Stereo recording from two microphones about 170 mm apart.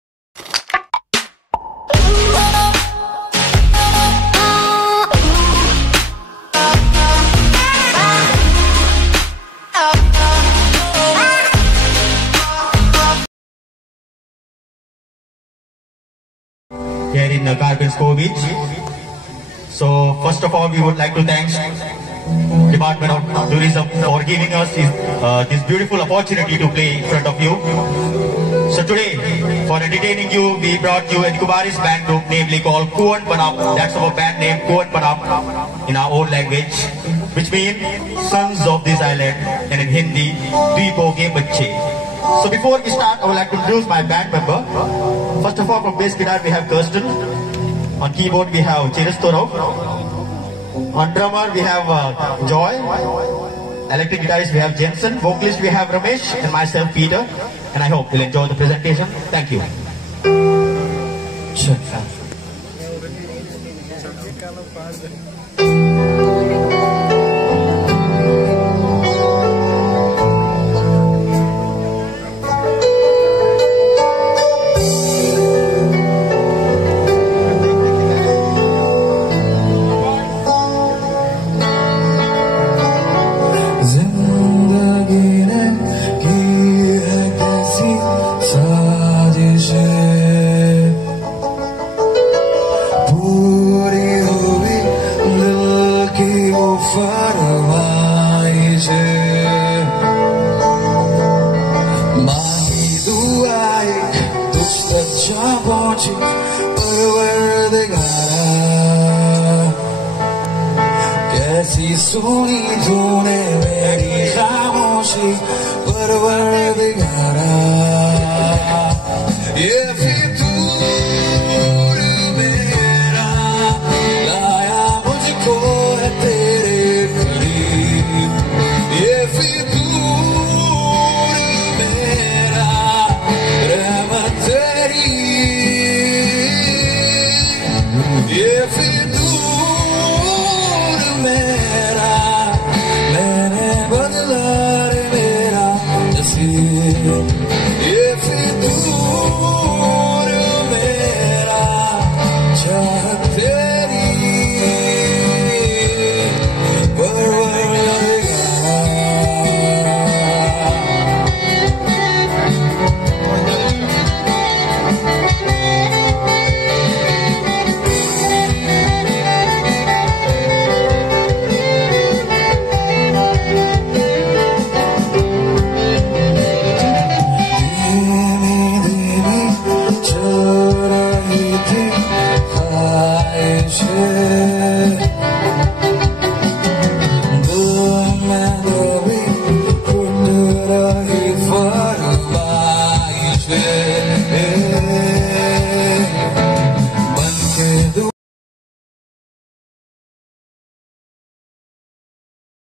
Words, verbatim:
Here in the Carpets Cove Beach. So first of all, we would like to thank Department of Tourism for giving us this, uh, this beautiful opportunity to play in front of you. So today, for entertaining you, we brought you a Kubaris band group namely called Kuan Panap. That's our band name, Kuan Panap, in our own language, which means sons of this island, and in Hindi, Dweepo ke Bacche. So before we start, I would like to introduce my band member. First of all, from bass guitar we have Kirsten. On keyboard we have Chiris Torov. On drummer we have uh, Joy. Electric guitarist we have Jensen. Vocalist we have Ramesh and myself Peter. And I hope you'll enjoy the presentation. Thank you. Sure. कैसी सुनी तूने मेरी खामोशी परवरदिगारा ये फितूर मेरा लाया मुझको है तेरे करीब ये फितूर मेरा रहमत तेरी ये फितूर मेरा मैंने बदला रे मेरा नसीब ये फितूर मेरा चाहत तेरी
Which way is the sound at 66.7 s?
20° left (ahead or behind).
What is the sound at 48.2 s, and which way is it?
A man's voice, 25° left (ahead or behind).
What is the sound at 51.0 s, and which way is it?
A man's voice, 25° left (ahead or behind).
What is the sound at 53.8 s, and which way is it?
A man's voice, 25° left (ahead or behind).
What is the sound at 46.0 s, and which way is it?
A man's voice, 25° left (ahead or behind).